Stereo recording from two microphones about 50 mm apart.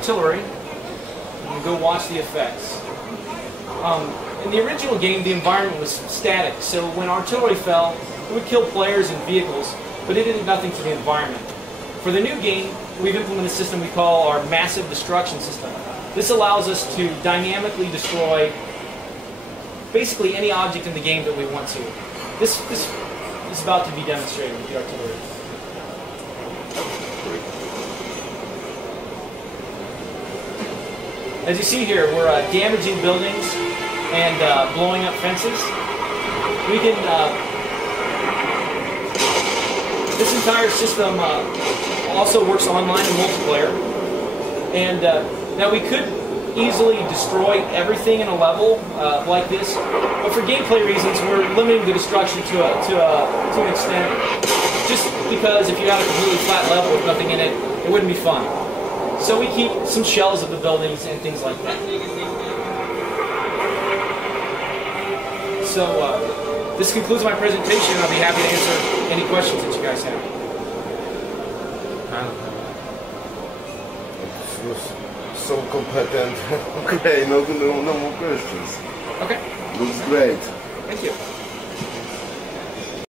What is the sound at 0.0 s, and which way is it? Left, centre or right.
Speech, right.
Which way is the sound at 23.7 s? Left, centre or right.
Right.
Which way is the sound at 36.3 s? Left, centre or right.
Centre.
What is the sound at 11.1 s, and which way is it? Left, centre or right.
Speech, right.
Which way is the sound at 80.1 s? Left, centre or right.
Left.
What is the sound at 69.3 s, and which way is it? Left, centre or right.
Speech, right.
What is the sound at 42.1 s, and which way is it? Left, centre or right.
Speech, right.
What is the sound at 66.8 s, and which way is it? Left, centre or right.
Speech, right.